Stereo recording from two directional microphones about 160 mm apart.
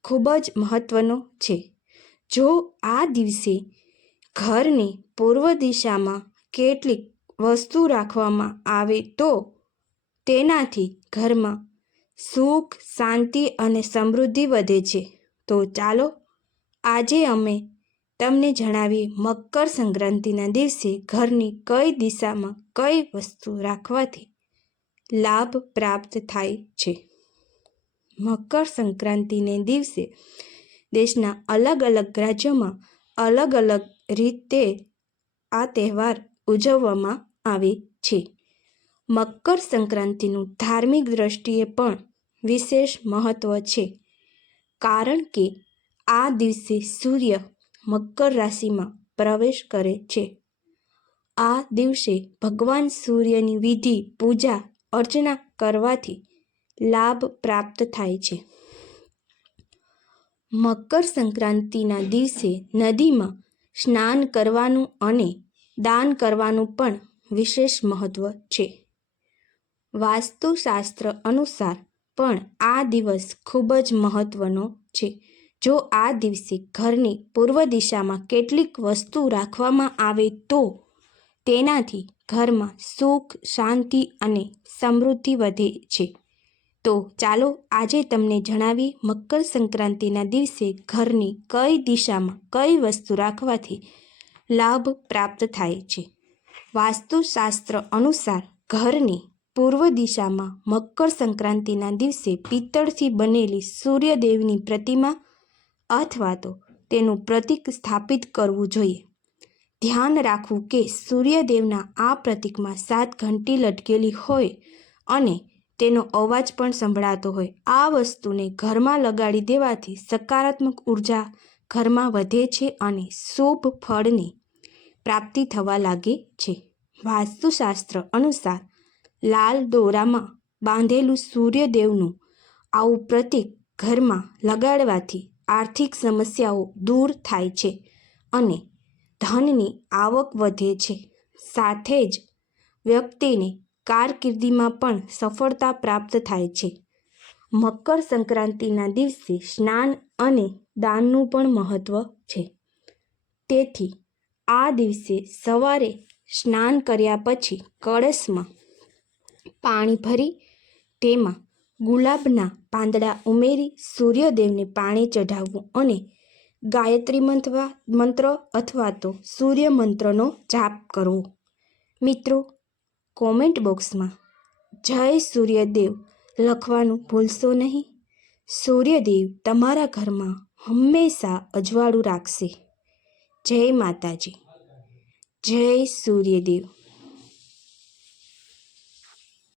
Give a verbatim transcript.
ખૂબ જ મહત્ત્વનો છે. જો આ દિવસે ઘરની પૂર્વ દિશામાં કેટલીક વસ્તુ રાખવામાં આવે તો તેનાથી ઘરમાં સુખ, શાંતિ અને સમૃદ્ધિ વધે છે. તો ચાલો આજે અમે તમને જણાવીએ મકર સંક્રાંતિના દિવસે ઘરની કઈ દિશામાં કઈ વસ્તુ રાખવાથી લાભ પ્રાપ્ત થાય છે. મકર સંક્રાંતિને દિવસે દેશના અલગ અલગ રાજ્યોમાં અલગ અલગ રીતે આ તહેવાર ઉજવવામાં આવે છે. મકર સંક્રાંતિનું ધાર્મિક દ્રષ્ટિએ પણ વિશેષ મહત્ત્વ છે, કારણ કે આ દિવસે સૂર્ય મકર રાશિમાં પ્રવેશ કરે છે. આ દિવસે ભગવાન સૂર્યની વિધિ પૂજા અર્ચના કરવાથી લાભ પ્રાપ્ત થાય છે. મકર સંક્રાંતિના દિવસે નદીમાં સ્નાન કરવાનું અને દાન કરવાનું પણ વિશેષ મહત્ત્વ છે. વાસ્તુશાસ્ત્ર અનુસાર પણ આ દિવસ ખૂબ જ મહત્ત્વનો છે. જો આ દિવસે ઘરની પૂર્વ દિશામાં કેટલીક વસ્તુ રાખવામાં આવે તો તેનાથી ઘરમાં સુખ, શાંતિ અને સમૃદ્ધિ વધે છે. તો ચાલો આજે તમને જણાવીએ મકર સંક્રાંતિના દિવસે ઘરની કઈ દિશામાં કઈ વસ્તુ રાખવાથી લાભ પ્રાપ્ત થાય છે. વાસ્તુશાસ્ત્ર અનુસાર ઘરની પૂર્વ દિશામાં મકર સંક્રાંતિના દિવસે પિત્તળથી બનેલી સૂર્યદેવની પ્રતિમા અથવા તો તેનું પ્રતીક સ્થાપિત કરવું જોઈએ. ધ્યાન રાખવું કે સૂર્યદેવના આ પ્રતીકમાં સાત ઘંટી લટકેલી હોય અને તેનો અવાજ પણ સંભળાતો હોય. આ વસ્તુને ઘરમાં લગાડી દેવાથી સકારાત્મક ઉર્જા ઘરમાં વધે છે અને શુભ ફળની પ્રાપ્તિ થવા લાગે છે. વાસ્તુશાસ્ત્ર અનુસાર લાલ દોરામાં બાંધેલું સૂર્યદેવનું આવું પ્રતીક ઘરમાં લગાડવાથી આર્થિક સમસ્યાઓ દૂર થાય છે અને ધનની આવક વધે છે. સાથે જ વ્યક્તિને કારકિર્દીમાં પણ સફળતા પ્રાપ્ત થાય છે. મકર સંક્રાંતિના દિવસે સ્નાન અને દાનનું પણ મહત્ત્વ છે. તેથી આ દિવસે સવારે સ્નાન કર્યા પછી કળશમાં પાણી ભરી તેમાં ગુલાબના પાંદડા ઉમેરી સૂર્યદેવને પાણી ચઢાવવું અને ગાયત્રી મંત્ર મંત્ર અથવા તો સૂર્ય મંત્રનો જાપ કરવો. મિત્રો, કોમેન્ટ બોક્સમાં જય સૂર્યદેવ લખવાનું ભૂલશો નહીં. સૂર્યદેવ તમારા ઘરમાં હંમેશા અજવાળું રાખશે. જય માતાજી. જય સૂર્યદેવ.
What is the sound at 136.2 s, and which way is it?
A woman's voice, 15° left (ahead or behind).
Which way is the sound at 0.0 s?
10° left (ahead or behind).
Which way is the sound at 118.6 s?
15° left (ahead or behind).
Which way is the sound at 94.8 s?
15° left (ahead or behind).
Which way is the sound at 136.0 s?
30° left (ahead or behind).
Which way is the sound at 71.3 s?
10° left (ahead or behind).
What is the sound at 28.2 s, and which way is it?
Speech, 15° left (ahead or behind).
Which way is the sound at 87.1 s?
15° left (ahead or behind).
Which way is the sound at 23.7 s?
20° left (ahead or behind).